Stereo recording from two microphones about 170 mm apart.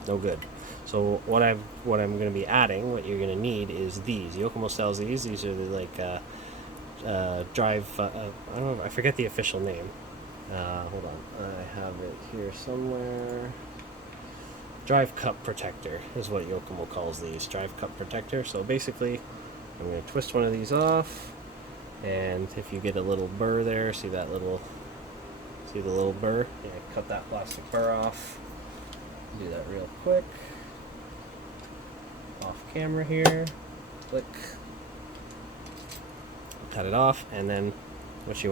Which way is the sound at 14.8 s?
50° right (ahead or behind).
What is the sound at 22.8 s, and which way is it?
Speech, 45° right (ahead or behind).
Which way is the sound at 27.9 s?
90° right.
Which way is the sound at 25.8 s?
45° right (ahead or behind).